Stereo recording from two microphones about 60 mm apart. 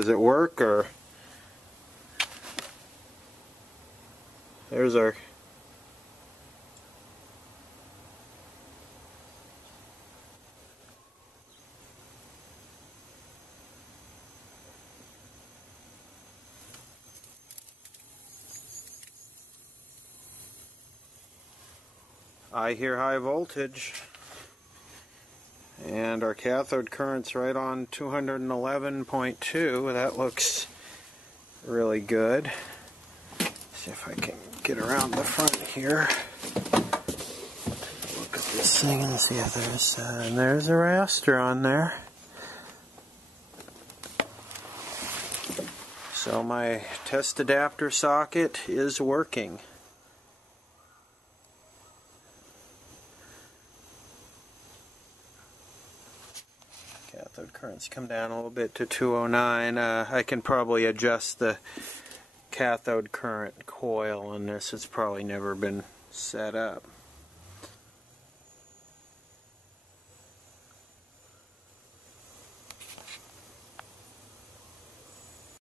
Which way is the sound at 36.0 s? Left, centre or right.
Centre.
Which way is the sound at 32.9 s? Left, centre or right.
Centre.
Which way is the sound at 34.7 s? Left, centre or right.
Centre.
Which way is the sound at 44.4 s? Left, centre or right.
Right.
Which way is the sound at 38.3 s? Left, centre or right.
Right.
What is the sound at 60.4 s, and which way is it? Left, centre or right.
Speech, centre.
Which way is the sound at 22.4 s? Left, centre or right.
Centre.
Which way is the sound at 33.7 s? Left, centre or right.
Centre.